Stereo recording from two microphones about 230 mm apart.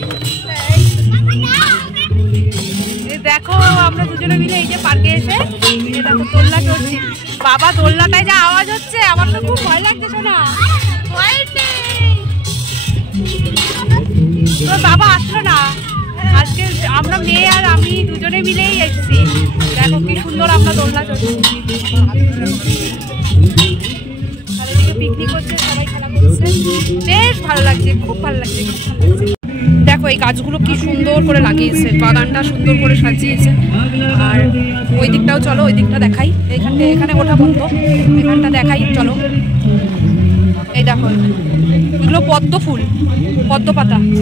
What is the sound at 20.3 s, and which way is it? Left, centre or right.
Speech, right.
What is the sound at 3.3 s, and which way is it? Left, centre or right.
Music, right.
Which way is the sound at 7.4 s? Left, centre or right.
Right.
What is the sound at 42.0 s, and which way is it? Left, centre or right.
Speech, centre.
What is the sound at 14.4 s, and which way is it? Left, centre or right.
Speech, right.